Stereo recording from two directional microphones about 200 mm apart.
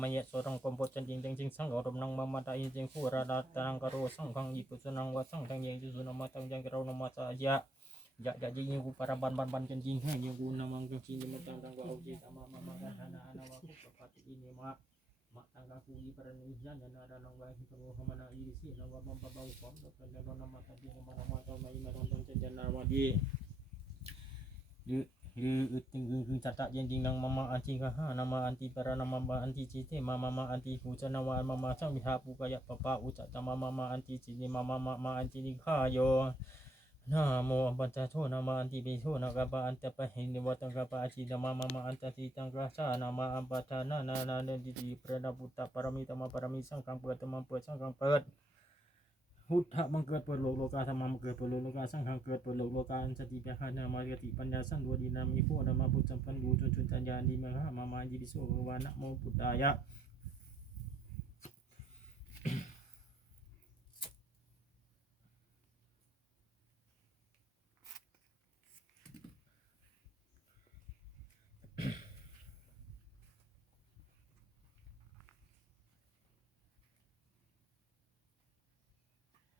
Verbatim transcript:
มายะโสรังกมปจันยิงเต็งจิงสังกรมนังมามาตายิงจิงผู้ราดาตนังกโรสังขังยิปุสนังวัสังทังยิงจุสุนามาตังยังกโรนามาสายะยะยะยิงกูpara ban ban banจันยิงให้ยิงกูนามกังจิงมาตังตังกโรจิตมามามากันหานาหาวะคุปะติอิเนมะมาตังกังกูยิปรานิยันนาดานังวะหิตโมหมนาอิริสินาวะมัมปะบาอุปมตันยะนามาตังยิงมานามาตังมาอิมาตังจันจันนาวะดีหรือหรืออึดตึงอึงจัตตะเย็นจริงนังมามาอันจิงกะหานามาอันติปรานามามาอันติจิเตมามามาอันติหูจนาวะมามาสังวิหาปุกายะปะปะอุจจามามามาอันติจินิมามามามาอันตินิฆาโยนะโมปัญจโทนามาอันติปิโทนะกะปะอันตะปะหินิวัตังกะปะอาจิตมามามาอันตติตังกะสานามาอัมปะทานานานาเนติติปะระพุทธปรมิตมะปรมิสังฆังเปิดตมะเปิดสังฆังเปิดพุทธะบังเกิดเปิดโลกโลกาธรรมะบังเกิดเปิดโลกโลกาสังฆังเกิดเปิดโลกโลกาอันสติปัญญามาเกติปัญญาสันโดดีนามิโพนามาพุทธัมปันดูจนจนจัญญานิมหามามายิริโสภวานะโมพุทธายะ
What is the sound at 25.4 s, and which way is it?
Speech, 15° left (ahead or behind).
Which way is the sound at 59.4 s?
45° left (ahead or behind).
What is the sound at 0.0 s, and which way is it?
Speech, 10° left (ahead or behind).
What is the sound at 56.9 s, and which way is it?
Speech, 45° left (ahead or behind).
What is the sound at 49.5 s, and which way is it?
Speech, 30° left (ahead or behind).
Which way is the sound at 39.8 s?
10° left (ahead or behind).